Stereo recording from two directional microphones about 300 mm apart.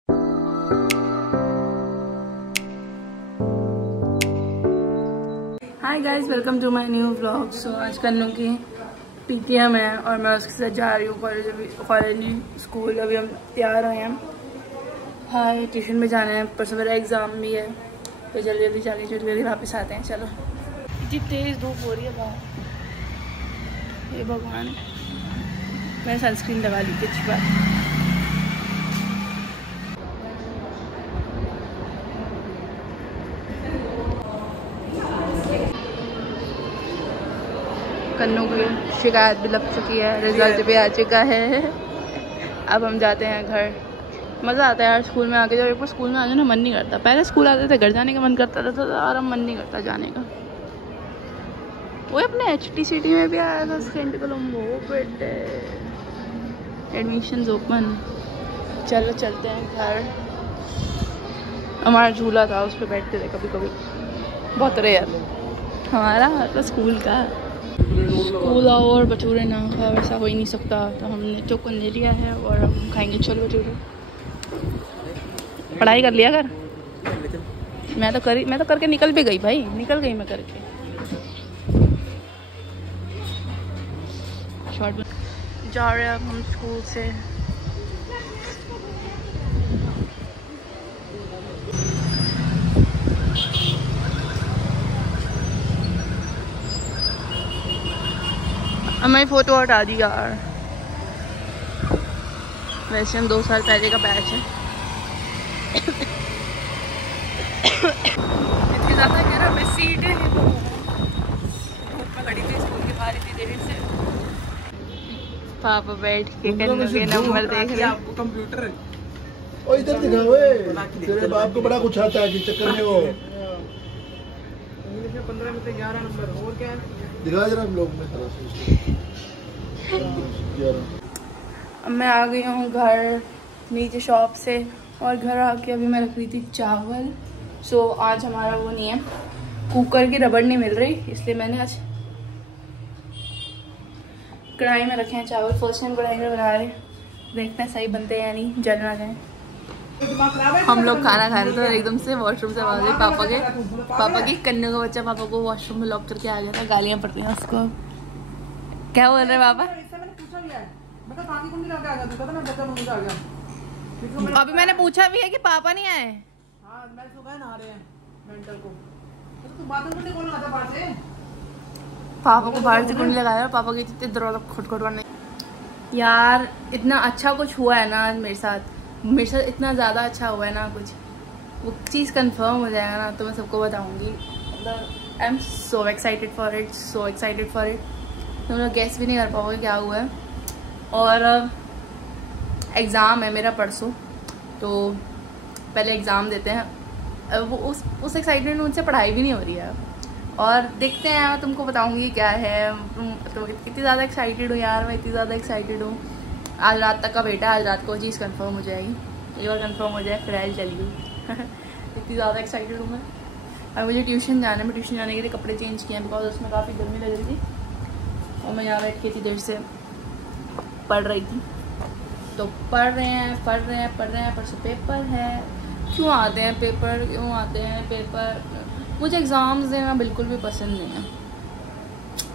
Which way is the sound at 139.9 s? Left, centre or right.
Centre.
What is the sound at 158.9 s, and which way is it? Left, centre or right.
Speech, right.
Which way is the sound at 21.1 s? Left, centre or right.
Centre.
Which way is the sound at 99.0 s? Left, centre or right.
Centre.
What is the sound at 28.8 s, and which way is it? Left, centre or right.
Vehicle, centre.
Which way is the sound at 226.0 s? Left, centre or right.
Centre.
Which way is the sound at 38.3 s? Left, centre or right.
Centre.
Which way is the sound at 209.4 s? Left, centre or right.
Centre.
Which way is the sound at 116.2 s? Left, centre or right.
Centre.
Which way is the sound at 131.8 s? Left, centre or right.
Centre.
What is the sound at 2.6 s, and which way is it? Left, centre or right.
Music, centre.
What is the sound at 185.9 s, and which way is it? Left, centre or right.
A woman's voice, centre.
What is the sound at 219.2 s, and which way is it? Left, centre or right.
A woman's voice, centre.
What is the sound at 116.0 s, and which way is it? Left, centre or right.
Speech, centre.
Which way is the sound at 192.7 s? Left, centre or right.
Centre.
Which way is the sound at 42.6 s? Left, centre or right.
Centre.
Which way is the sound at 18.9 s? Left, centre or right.
Centre.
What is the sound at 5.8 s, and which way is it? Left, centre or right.
A woman's voice, centre.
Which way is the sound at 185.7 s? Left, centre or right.
Centre.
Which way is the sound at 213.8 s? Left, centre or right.
Centre.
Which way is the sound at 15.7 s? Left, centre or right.
Centre.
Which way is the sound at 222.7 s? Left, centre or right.
Centre.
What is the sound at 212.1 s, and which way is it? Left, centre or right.
A woman's voice, centre.